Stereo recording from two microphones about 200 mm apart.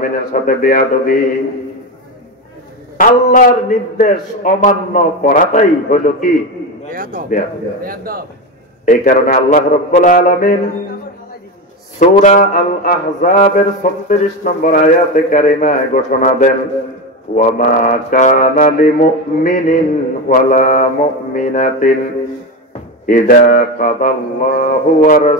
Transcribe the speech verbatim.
আমিনের সাথে বেয়াদবি, আল্লাহর নির্দেশ অমান্য করাটাই হলো কি বেয়াদব। এই কারণে আল্লাহ রাব্বুল আলামিন সূরা আল আহজাবের ছত্রিশ নম্বর আয়াতে কারিমায় ঘোষণা দেন, ওয়া মা কানা লিমুমিনিন ওয়ালা মুমিনাতিন ইযা কাদাল্লাহু ওয়া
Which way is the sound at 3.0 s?
40° left (ahead or behind).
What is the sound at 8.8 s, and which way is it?
A man's voice, 40° left (ahead or behind).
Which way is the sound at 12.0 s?
40° left (ahead or behind).